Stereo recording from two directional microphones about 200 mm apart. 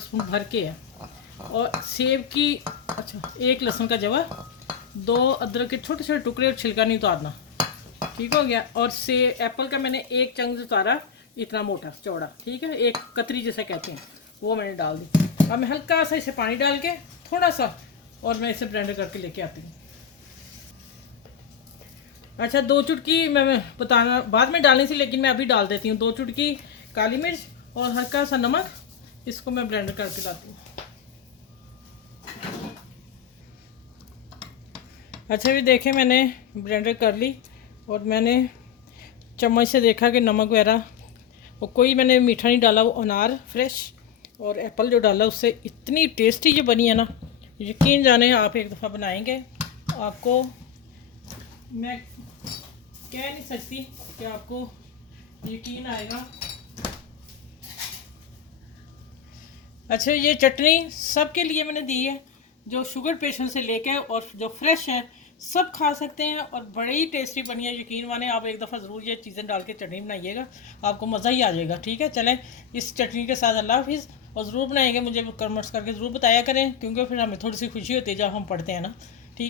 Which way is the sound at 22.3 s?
60° left (ahead or behind).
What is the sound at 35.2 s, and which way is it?
Speech, 50° left (ahead or behind).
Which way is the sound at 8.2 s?
60° left (ahead or behind).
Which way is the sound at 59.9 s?
40° left (ahead or behind).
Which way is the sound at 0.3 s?
60° left (ahead or behind).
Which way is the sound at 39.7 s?
45° left (ahead or behind).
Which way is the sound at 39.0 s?
45° left (ahead or behind).